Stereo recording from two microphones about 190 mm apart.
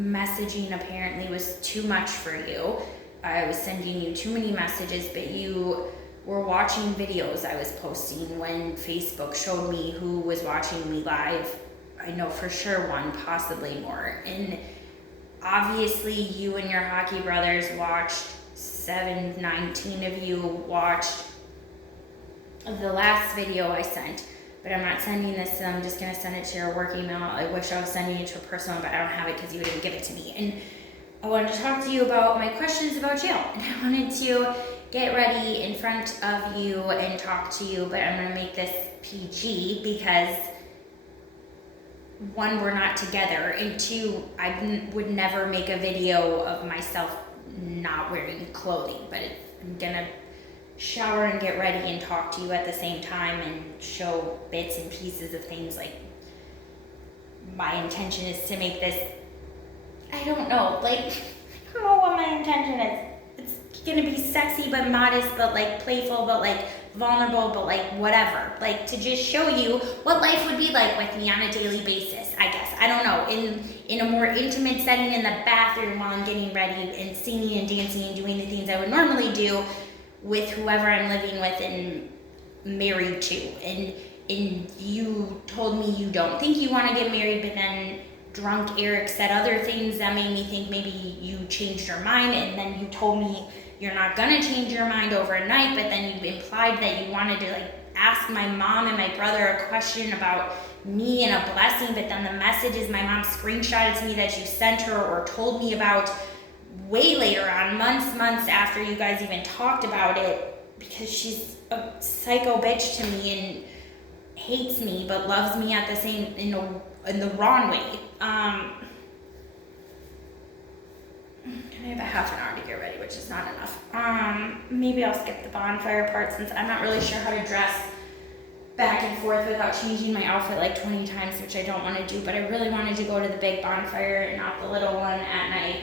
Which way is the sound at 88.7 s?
15° right (ahead or behind).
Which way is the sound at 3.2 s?
10° right (ahead or behind).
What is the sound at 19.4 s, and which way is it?
Speech, 15° right (ahead or behind).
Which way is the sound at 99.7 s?
15° right (ahead or behind).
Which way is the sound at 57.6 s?
10° right (ahead or behind).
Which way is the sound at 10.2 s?
15° right (ahead or behind).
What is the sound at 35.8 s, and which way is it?
A woman's voice, 15° right (ahead or behind).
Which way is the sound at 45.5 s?
15° right (ahead or behind).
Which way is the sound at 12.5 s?
15° right (ahead or behind).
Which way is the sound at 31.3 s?
10° right (ahead or behind).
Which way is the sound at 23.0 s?
15° right (ahead or behind).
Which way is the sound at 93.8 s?
15° right (ahead or behind).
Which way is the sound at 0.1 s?
15° right (ahead or behind).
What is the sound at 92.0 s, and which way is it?
A woman's voice, 15° right (ahead or behind).